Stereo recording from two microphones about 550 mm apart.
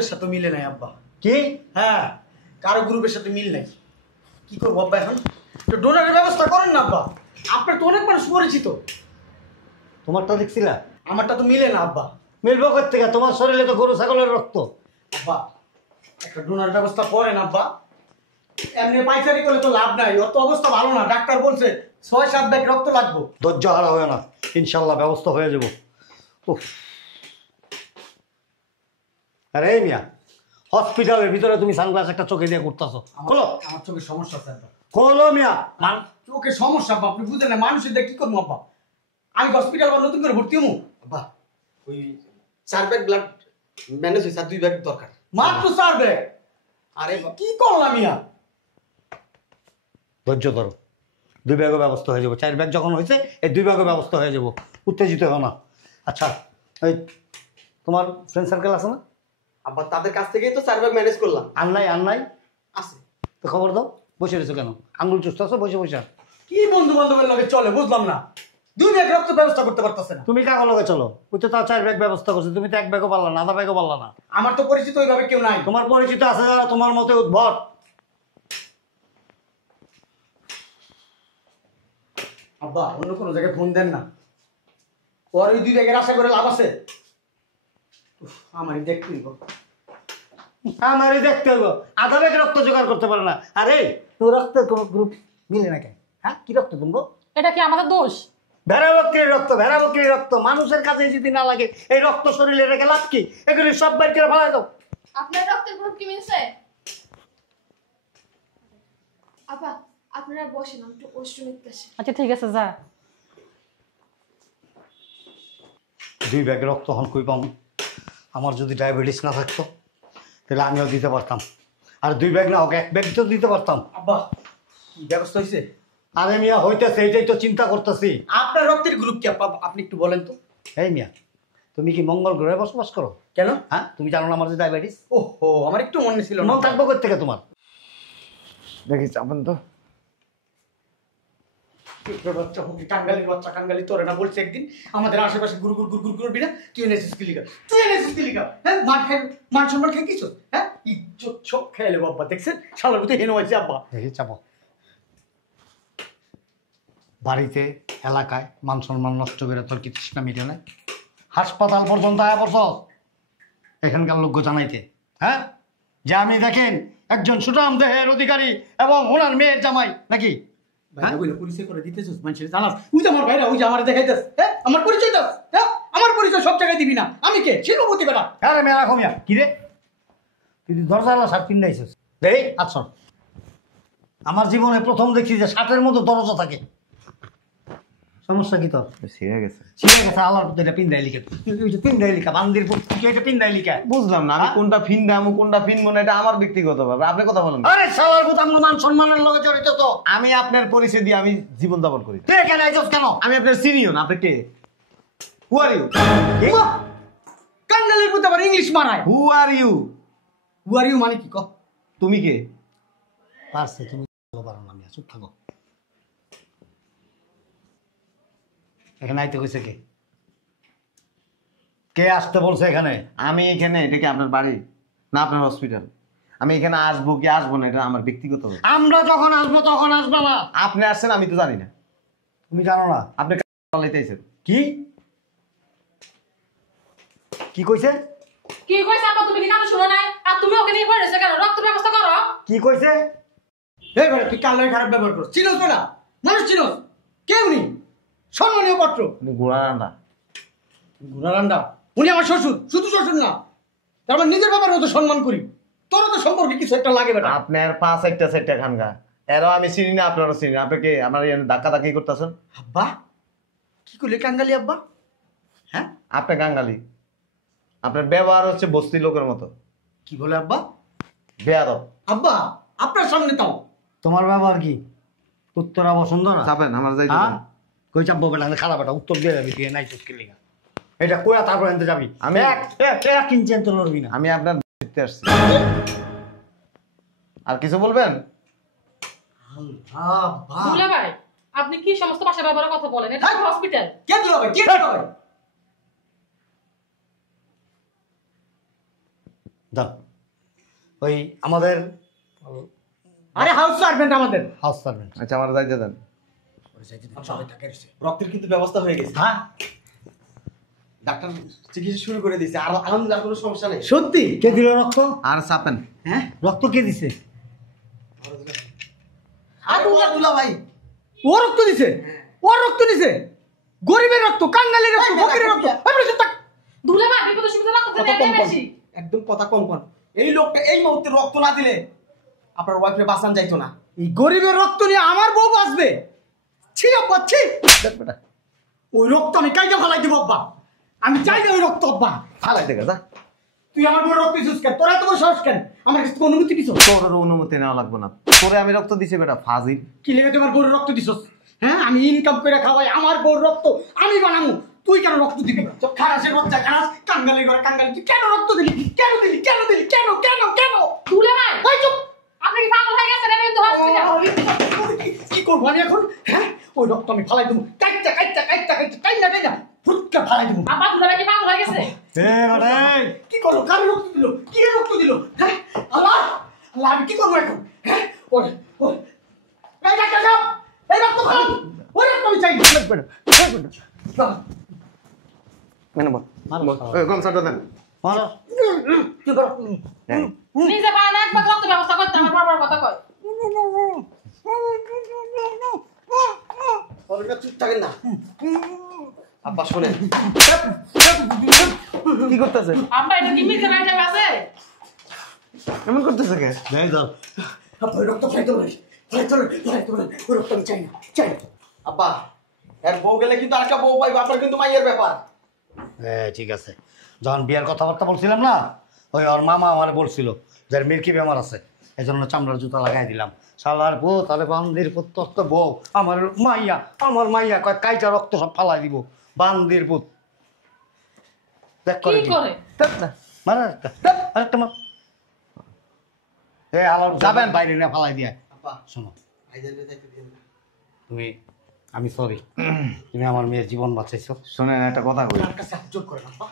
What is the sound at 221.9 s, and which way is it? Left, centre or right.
Speech, left.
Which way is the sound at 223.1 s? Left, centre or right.
Right.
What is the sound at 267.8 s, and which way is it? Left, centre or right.
Speech, right.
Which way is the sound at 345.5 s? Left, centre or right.
Left.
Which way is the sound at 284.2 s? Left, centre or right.
Right.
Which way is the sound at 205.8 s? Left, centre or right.
Centre.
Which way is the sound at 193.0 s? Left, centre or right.
Left.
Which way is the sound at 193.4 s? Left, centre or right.
Left.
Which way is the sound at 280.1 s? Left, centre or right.
Left.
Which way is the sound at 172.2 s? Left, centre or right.
Centre.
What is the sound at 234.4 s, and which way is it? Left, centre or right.
Speech, left.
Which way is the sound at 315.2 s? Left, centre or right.
Right.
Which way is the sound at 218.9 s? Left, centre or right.
Left.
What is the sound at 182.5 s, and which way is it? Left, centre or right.
A man's voice, left.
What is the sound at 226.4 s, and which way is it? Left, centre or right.
A man's voice, right.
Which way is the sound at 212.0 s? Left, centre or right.
Right.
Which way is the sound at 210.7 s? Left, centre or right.
Centre.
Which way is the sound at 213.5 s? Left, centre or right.
Left.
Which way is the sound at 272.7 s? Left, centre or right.
Left.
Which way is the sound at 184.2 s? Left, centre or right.
Left.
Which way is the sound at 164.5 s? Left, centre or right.
Left.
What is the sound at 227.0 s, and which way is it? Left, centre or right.
Speech, right.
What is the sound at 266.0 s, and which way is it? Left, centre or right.
Speech, right.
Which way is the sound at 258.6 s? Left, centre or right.
Right.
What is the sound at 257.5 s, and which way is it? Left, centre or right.
Speech, right.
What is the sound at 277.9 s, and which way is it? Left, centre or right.
A man's voice, left.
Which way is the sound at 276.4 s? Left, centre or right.
Right.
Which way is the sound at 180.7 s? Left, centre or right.
Left.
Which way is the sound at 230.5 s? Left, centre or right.
Right.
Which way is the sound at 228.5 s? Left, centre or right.
Left.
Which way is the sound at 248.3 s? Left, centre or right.
Centre.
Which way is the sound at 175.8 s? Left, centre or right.
Centre.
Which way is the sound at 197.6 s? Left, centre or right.
Left.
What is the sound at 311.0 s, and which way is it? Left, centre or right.
Speech, right.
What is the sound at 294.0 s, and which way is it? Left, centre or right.
Speech, left.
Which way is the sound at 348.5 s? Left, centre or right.
Right.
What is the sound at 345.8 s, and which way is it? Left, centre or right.
Speech, centre.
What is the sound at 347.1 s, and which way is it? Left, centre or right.
A man's voice, right.